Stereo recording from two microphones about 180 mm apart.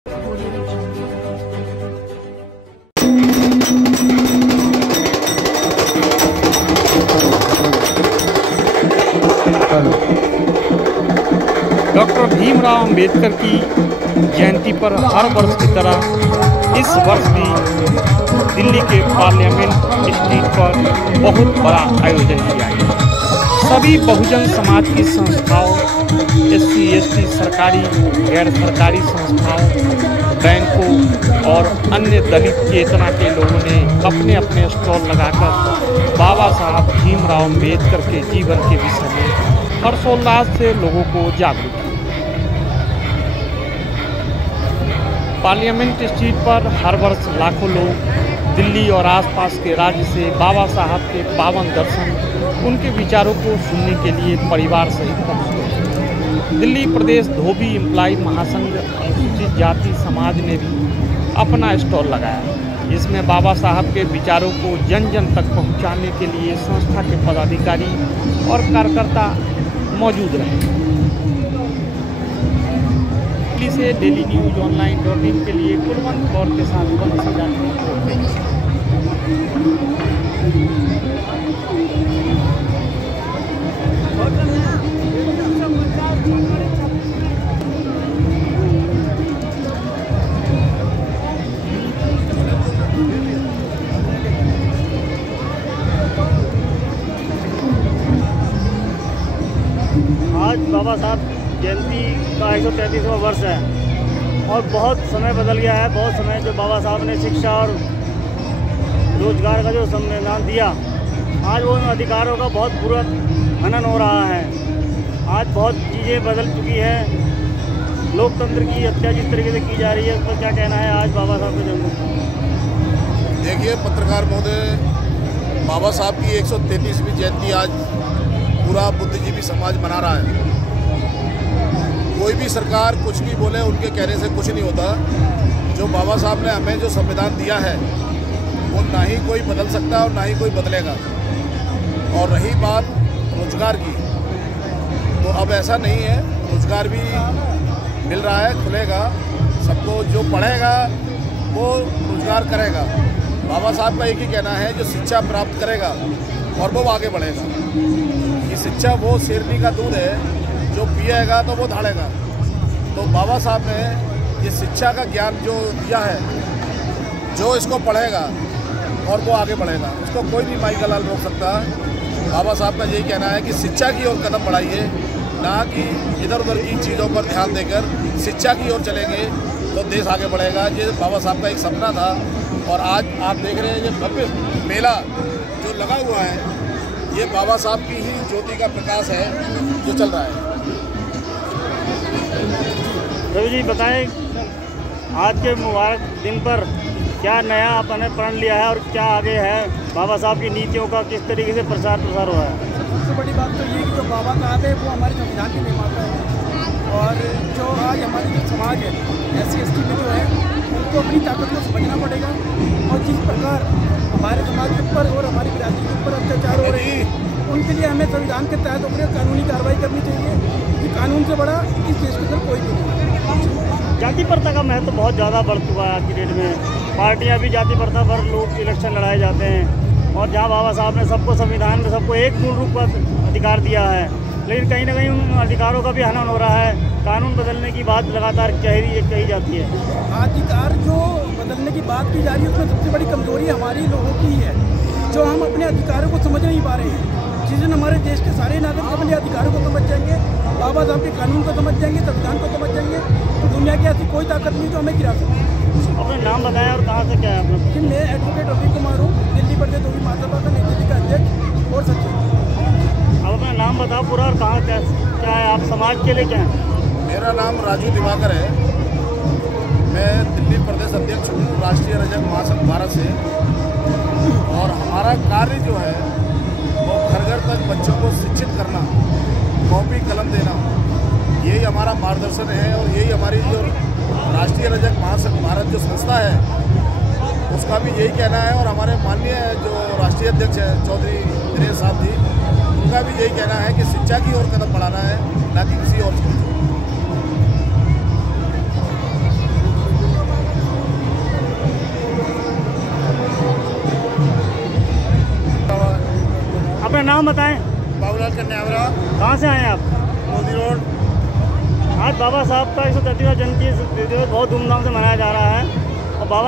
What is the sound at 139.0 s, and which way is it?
Speech, 5° right (ahead or behind).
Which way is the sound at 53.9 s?
Centre (ahead or behind).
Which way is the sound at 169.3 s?
10° right (ahead or behind).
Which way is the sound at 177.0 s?
5° right (ahead or behind).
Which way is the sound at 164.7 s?
10° right (ahead or behind).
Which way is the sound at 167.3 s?
Centre (ahead or behind).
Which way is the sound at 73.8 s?
Centre (ahead or behind).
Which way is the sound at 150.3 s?
10° right (ahead or behind).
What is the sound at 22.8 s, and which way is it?
Music, 30° right (ahead or behind).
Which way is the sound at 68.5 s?
Centre (ahead or behind).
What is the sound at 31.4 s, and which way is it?
Speech, centre (ahead or behind).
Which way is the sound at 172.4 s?
5° right (ahead or behind).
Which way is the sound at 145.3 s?
5° right (ahead or behind).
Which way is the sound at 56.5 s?
Centre (ahead or behind).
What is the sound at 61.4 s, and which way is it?
Speech, centre (ahead or behind).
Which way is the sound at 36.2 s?
Centre (ahead or behind).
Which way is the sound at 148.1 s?
10° right (ahead or behind).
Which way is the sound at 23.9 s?
Centre (ahead or behind).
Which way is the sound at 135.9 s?
5° right (ahead or behind).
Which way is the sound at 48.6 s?
Centre (ahead or behind).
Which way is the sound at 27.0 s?
70° left (ahead or behind).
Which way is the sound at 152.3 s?
10° right (ahead or behind).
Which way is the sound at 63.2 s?
Centre (ahead or behind).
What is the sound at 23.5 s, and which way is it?
Music, centre (ahead or behind).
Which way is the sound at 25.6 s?
60° left (ahead or behind).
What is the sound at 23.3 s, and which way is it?
Music, 15° right (ahead or behind).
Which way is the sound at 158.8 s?
10° right (ahead or behind).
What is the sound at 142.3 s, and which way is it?
Speech, 5° right (ahead or behind).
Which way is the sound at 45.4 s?
Centre (ahead or behind).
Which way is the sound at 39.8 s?
Centre (ahead or behind).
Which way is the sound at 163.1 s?
10° right (ahead or behind).